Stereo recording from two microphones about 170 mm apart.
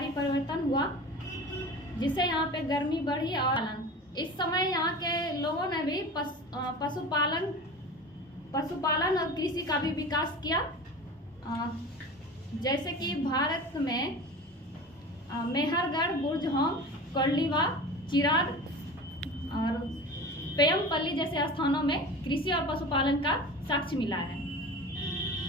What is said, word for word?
परिवर्तन हुआ, जिससे यहाँ पे गर्मी बढ़ी। और इस समय यहाँ के लोगों ने भी पशुपालन पशुपालन और कृषि का भी विकास किया। जैसे कि भारत में मेहरगढ़, बुर्जहोम, कोल्लिवा, चिराद और पेयमपल्ली जैसे स्थानों में कृषि और पशुपालन का साक्ष्य मिला है।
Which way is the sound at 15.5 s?
25° left (ahead or behind).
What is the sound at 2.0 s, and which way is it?
A woman's voice, 25° left (ahead or behind).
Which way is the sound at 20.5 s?
25° left (ahead or behind).